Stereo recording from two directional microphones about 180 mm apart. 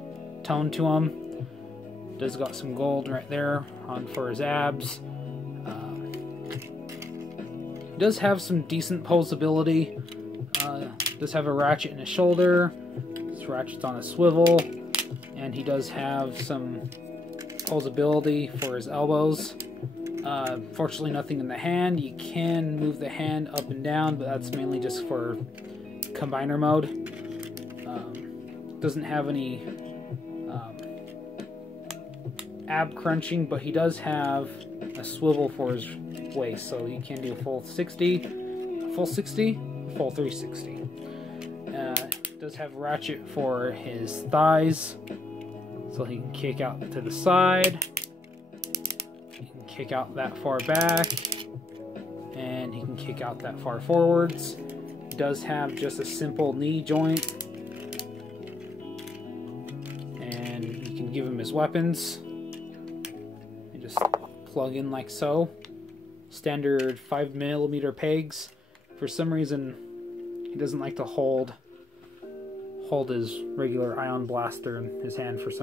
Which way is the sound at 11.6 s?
5° right (ahead or behind).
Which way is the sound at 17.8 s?
5° left (ahead or behind).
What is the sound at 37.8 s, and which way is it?
Speech, 5° left (ahead or behind).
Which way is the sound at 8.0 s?
Centre (ahead or behind).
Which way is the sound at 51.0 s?
20° right (ahead or behind).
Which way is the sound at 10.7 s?
5° right (ahead or behind).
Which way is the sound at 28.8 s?
Centre (ahead or behind).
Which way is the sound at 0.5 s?
Centre (ahead or behind).